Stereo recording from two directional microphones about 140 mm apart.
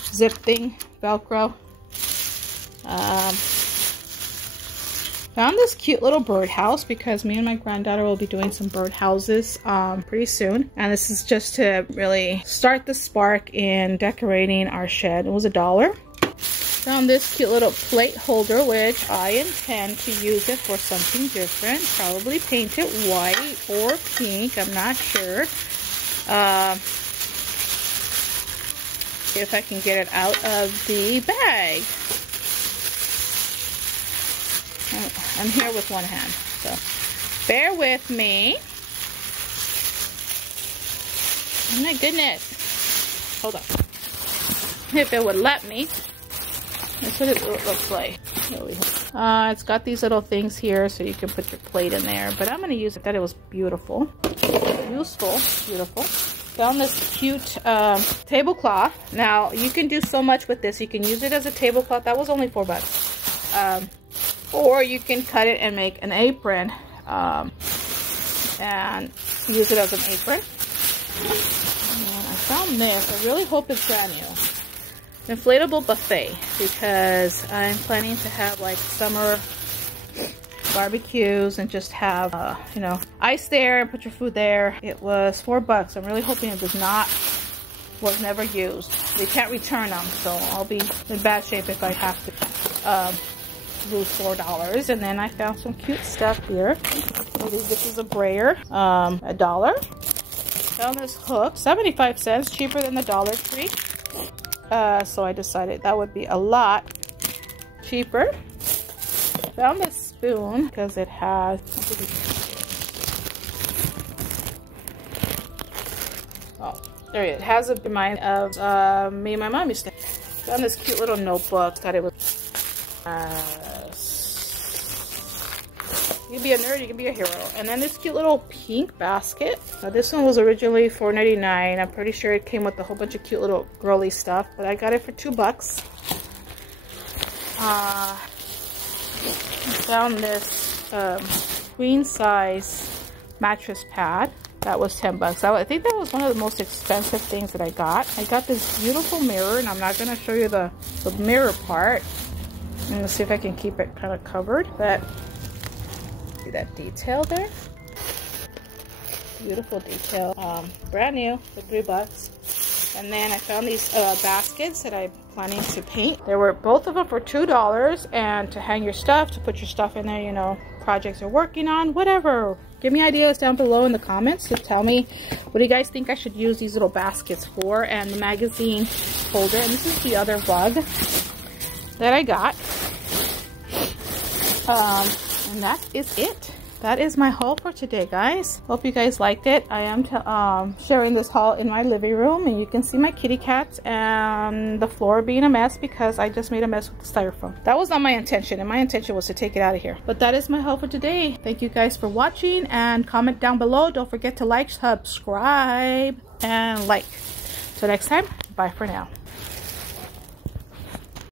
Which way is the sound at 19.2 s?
Centre (ahead or behind).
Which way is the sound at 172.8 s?
20° left (ahead or behind).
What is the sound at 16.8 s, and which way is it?
Speech, 30° left (ahead or behind).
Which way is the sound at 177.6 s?
5° left (ahead or behind).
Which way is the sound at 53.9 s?
25° left (ahead or behind).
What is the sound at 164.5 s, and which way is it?
Speech, 45° left (ahead or behind).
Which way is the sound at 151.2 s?
20° left (ahead or behind).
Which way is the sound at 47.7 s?
10° left (ahead or behind).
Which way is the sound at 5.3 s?
20° left (ahead or behind).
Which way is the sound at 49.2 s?
30° right (ahead or behind).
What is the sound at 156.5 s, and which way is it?
Speech, 20° left (ahead or behind).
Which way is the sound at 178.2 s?
15° right (ahead or behind).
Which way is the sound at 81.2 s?
5° left (ahead or behind).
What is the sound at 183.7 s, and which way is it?
Music, centre (ahead or behind).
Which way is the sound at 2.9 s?
50° left (ahead or behind).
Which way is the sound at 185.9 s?
15° left (ahead or behind).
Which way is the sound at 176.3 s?
20° right (ahead or behind).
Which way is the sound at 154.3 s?
5° left (ahead or behind).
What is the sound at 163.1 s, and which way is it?
Frying, 55° left (ahead or behind).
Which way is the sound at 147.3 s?
20° left (ahead or behind).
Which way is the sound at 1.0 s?
25° left (ahead or behind).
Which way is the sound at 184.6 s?
25° left (ahead or behind).